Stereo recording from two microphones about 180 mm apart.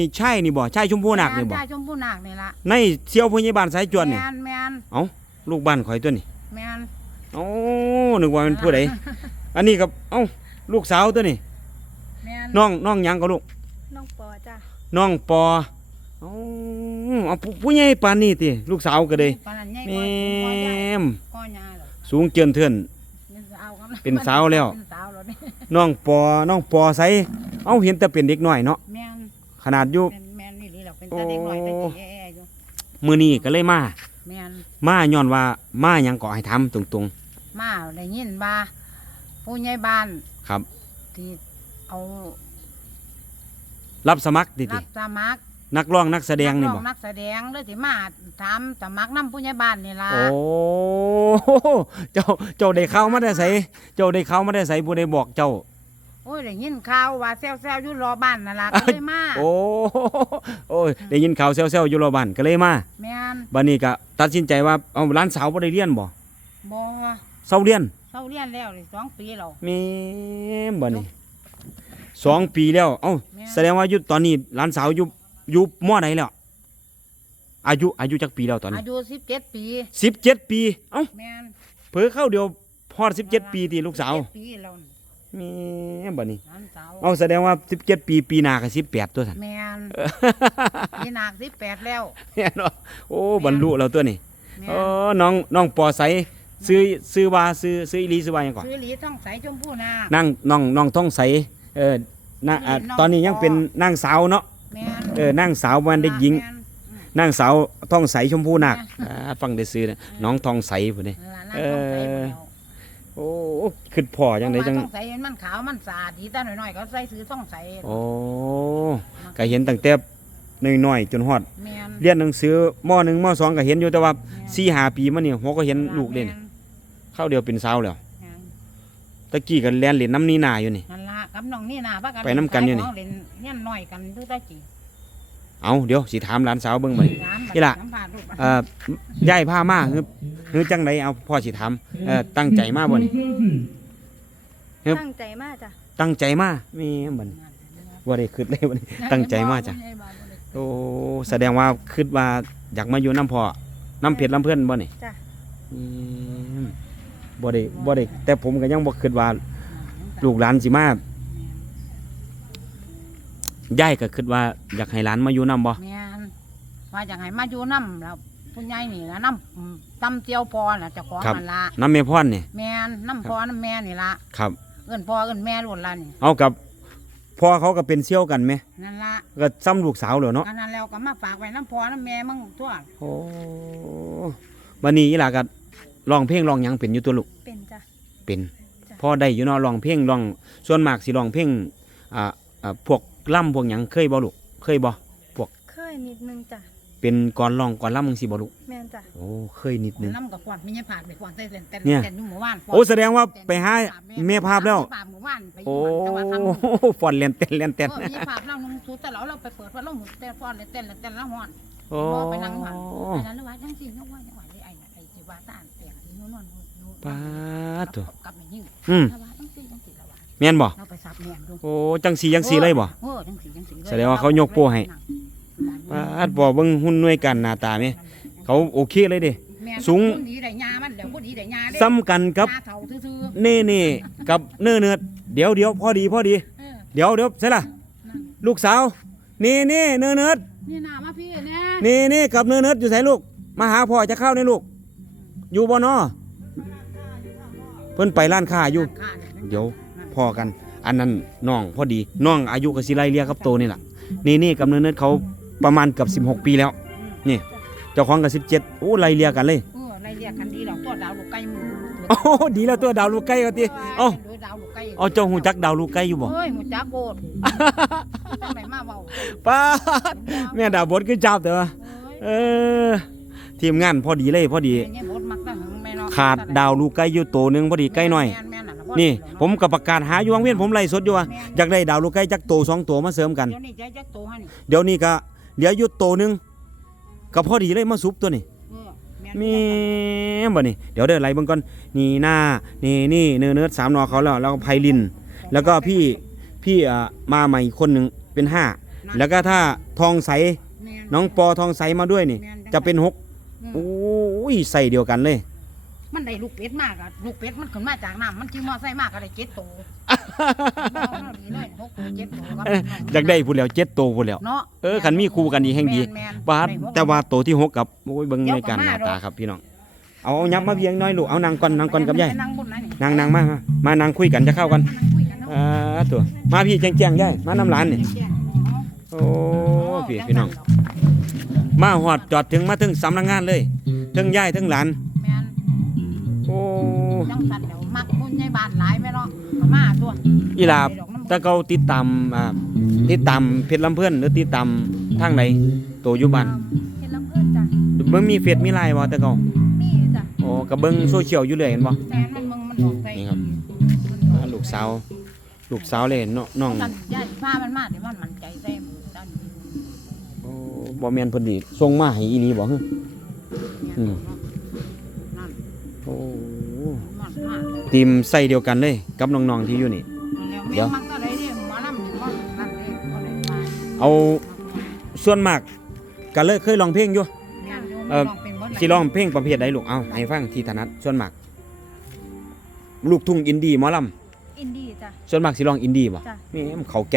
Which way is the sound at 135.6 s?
Centre (ahead or behind).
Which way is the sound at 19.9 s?
5° left (ahead or behind).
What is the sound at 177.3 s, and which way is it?
A man's voice, 15° right (ahead or behind).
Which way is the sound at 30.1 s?
40° right (ahead or behind).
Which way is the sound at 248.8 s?
90° right.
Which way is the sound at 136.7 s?
Centre (ahead or behind).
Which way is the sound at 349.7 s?
10° right (ahead or behind).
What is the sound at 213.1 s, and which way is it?
Speech, 25° right (ahead or behind).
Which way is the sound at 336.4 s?
5° right (ahead or behind).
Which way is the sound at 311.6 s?
Centre (ahead or behind).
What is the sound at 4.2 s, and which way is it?
Speech, 20° right (ahead or behind).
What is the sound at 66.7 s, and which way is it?
Speech, 60° right (ahead or behind).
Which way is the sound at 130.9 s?
40° right (ahead or behind).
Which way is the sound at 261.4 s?
5° right (ahead or behind).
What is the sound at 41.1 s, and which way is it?
Speech, 25° right (ahead or behind).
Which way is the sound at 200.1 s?
75° right (ahead or behind).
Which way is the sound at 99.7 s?
45° right (ahead or behind).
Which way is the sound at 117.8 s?
Centre (ahead or behind).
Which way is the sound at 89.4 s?
15° right (ahead or behind).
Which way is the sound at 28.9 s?
40° right (ahead or behind).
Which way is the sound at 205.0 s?
20° right (ahead or behind).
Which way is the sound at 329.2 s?
5° left (ahead or behind).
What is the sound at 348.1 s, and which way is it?
A man's voice, 10° right (ahead or behind).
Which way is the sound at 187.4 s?
10° right (ahead or behind).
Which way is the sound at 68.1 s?
40° right (ahead or behind).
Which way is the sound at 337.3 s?
25° right (ahead or behind).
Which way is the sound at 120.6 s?
15° right (ahead or behind).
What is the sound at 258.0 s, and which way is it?
Speech, 10° right (ahead or behind).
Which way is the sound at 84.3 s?
50° right (ahead or behind).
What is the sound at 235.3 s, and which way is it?
A man's voice, 10° left (ahead or behind).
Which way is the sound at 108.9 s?
Centre (ahead or behind).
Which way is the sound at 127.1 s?
5° left (ahead or behind).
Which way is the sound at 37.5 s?
20° right (ahead or behind).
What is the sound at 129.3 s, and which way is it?
Speech, 5° left (ahead or behind).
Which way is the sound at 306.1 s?
50° right (ahead or behind).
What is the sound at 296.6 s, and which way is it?
Speech, 25° right (ahead or behind).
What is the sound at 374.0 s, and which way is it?
Speech, 5° left (ahead or behind).